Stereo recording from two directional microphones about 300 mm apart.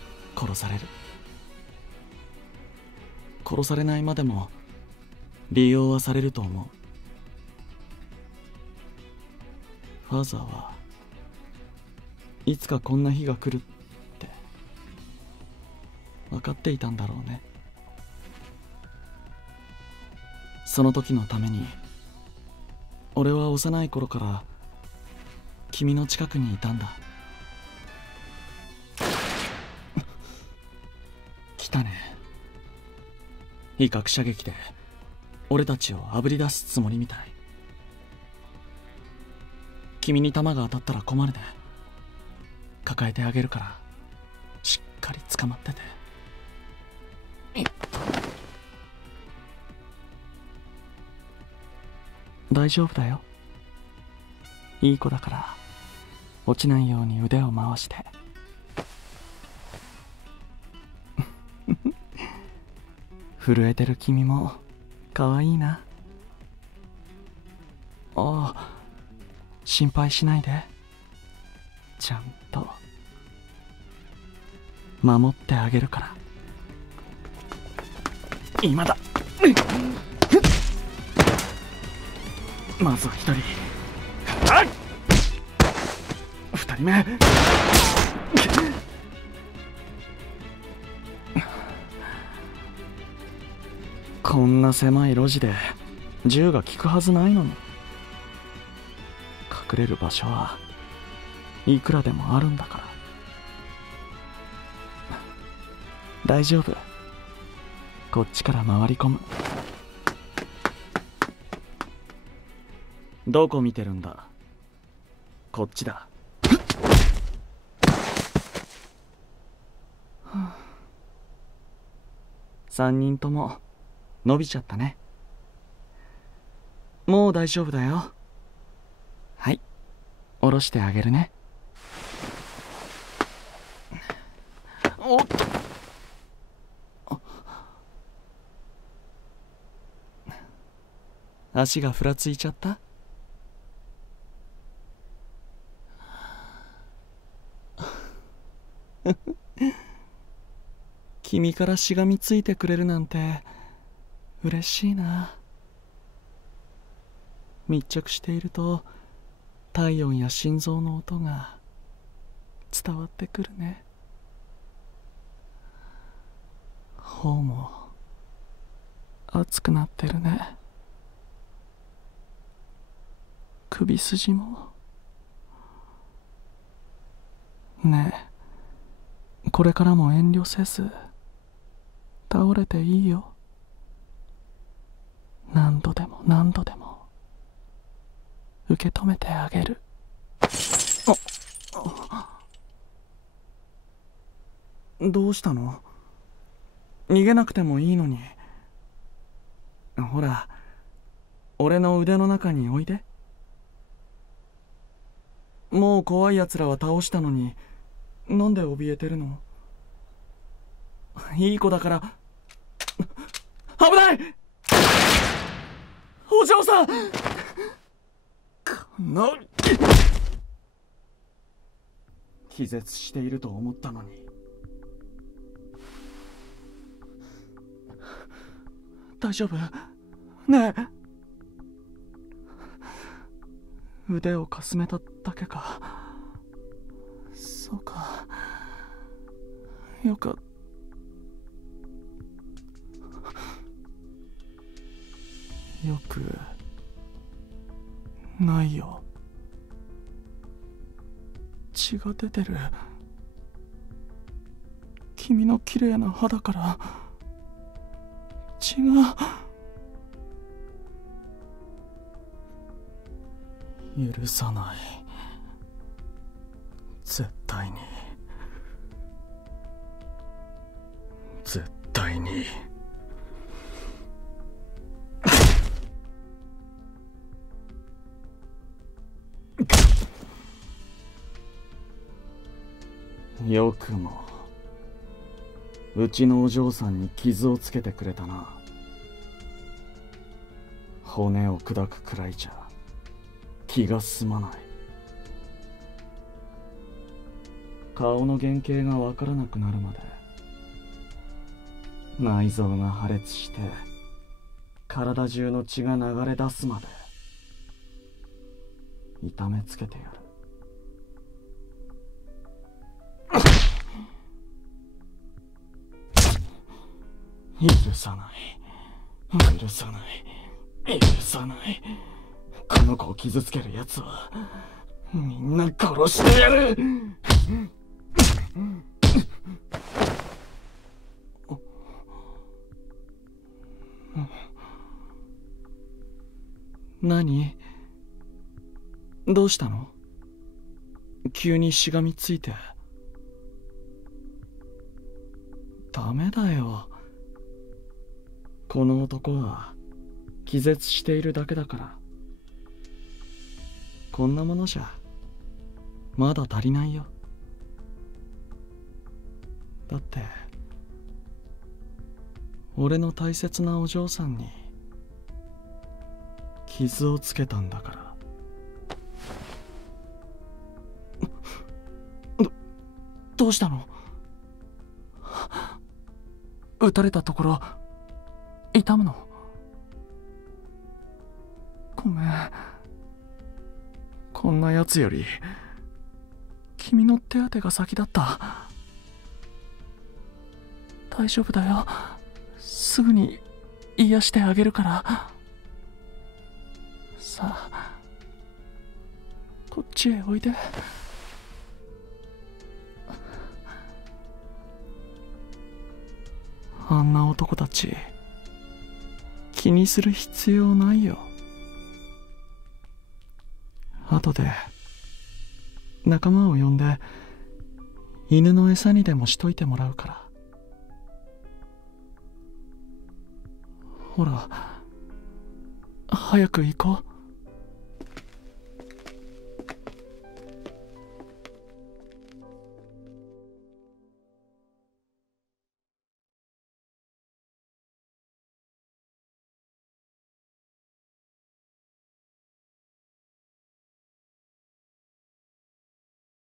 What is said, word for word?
殺される。殺されないまでも利用はされると思う。ファーザーはいつかこんな日が来るって分かっていたんだろうね。その時のために俺は幼い頃から君の近くにいたんだ。来たね。威嚇射撃で俺たちをあぶり出すつもりみたい。君に弾が当たったら困るね。抱えてあげるからしっかり捕まってて。大丈夫だよ。いい子だから落ちないように腕を回して。震えてる君もかわいいな。ああ、心配しないで。ちゃんと守ってあげるから。今だ。まずは一人、二人目。こんな狭い路地で銃が効くはずないのに。隠れる場所はいくらでもあるんだから。大丈夫。こっちから回り込む。どこ見てるんだ。こっちだ。三人とも伸びちゃったね。もう大丈夫だよ。はい、下ろしてあげるね。おっと、足がふらついちゃった。君からしがみついてくれるなんて嬉しいな。密着していると体温や心臓の音が伝わってくるね。頬も熱くなってるね。首筋も。ねえ、これからも遠慮せず倒れていいよ。何度でも何度でも受け止めてあげる。どうしたの？逃げなくてもいいのに。ほら、俺の腕の中においで。もう怖いやつらは倒したのになんで怯えてるの？いい子だから。危ない！お嬢さん！この気絶していると思ったのに。 大丈夫？ねえ。腕をかすめただけか。そうか。よかった。よくないよ。血が出てる。君の綺麗な肌から血が。許さない。絶対に絶対に。よくもうちのお嬢さんに傷をつけてくれたな。骨を砕くくらいじゃ気が済まない。顔の原型がわからなくなるまで内臓が破裂して体中の血が流れ出すまで痛めつけてやる。許さない許さない許さない。この子を傷つけるやつはみんな殺してやる。何？どうしたの？急にしがみついて。ダメだよ。この男は気絶しているだけだから。こんなものじゃまだ足りないよ。だって俺の大切なお嬢さんに傷をつけたんだから。ど、どうしたの？撃たれたところ痛むの？ごめん。こんなやつより君の手当てが先だった。大丈夫だよ。すぐに癒してあげるから。さあこっちへおいで。あんな男たち気にする必要ないよ。後で仲間を呼んで犬の餌にでもしといてもらうから。ほら早く行こう。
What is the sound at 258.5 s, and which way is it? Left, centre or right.
Speech, right.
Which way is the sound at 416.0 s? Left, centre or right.
Left.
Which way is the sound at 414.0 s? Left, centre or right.
Left.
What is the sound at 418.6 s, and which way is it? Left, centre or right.
Speech, left.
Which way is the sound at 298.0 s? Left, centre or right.
Left.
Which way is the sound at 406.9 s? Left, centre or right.
Left.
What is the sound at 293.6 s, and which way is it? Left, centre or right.
Speech, centre.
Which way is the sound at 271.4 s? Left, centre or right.
Centre.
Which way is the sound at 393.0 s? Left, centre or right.
Left.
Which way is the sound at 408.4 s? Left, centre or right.
Centre.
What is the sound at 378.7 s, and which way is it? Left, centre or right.
Speech, left.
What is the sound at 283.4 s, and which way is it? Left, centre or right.
Speech, centre.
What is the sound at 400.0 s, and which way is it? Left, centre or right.
Speech, left.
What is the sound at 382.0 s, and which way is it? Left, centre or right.
Speech, left.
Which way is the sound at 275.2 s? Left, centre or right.
Centre.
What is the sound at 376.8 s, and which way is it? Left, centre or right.
Speech, left.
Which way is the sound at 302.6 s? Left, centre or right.
Left.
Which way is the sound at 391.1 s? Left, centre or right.
Left.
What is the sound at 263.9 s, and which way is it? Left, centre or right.
Speech, centre.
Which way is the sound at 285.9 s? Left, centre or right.
Centre.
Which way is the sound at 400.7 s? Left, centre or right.
Centre.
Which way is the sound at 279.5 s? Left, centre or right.
Centre.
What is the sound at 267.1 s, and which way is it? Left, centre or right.
Whispering, centre.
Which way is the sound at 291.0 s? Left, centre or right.
Centre.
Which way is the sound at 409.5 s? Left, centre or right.
Left.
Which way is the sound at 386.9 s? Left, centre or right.
Left.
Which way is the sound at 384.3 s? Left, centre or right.
Left.